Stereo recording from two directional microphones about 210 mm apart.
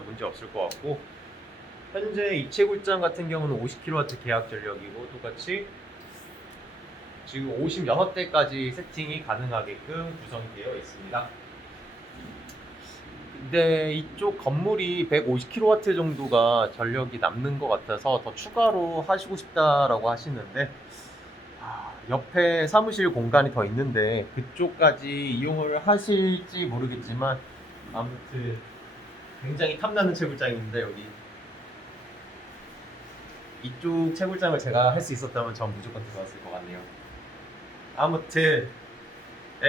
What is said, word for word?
문제 없을 것 같고, 현재 이채굴장 같은 경우는 오십 킬로와트 계약 전력이고, 똑같이 지금 오십육 대까지 세팅이 가능하게끔 구성되어 있습니다. 근데 이쪽 건물이 백오십 킬로와트 정도가 전력이 남는 것 같아서 더 추가로 하시고 싶다라고 하시는데, 옆에 사무실 공간이 더 있는데 그쪽까지 이용을 하실지 모르겠지만, 아무튼 굉장히 탐나는 채굴장인데, 여기 이쪽 채굴장을 제가 할 수 있었다면 전 무조건 들어갔을 것 같네요. 아무튼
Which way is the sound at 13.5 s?
5° left (ahead or behind).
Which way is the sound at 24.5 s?
50° left (ahead or behind).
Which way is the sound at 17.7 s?
10° right (ahead or behind).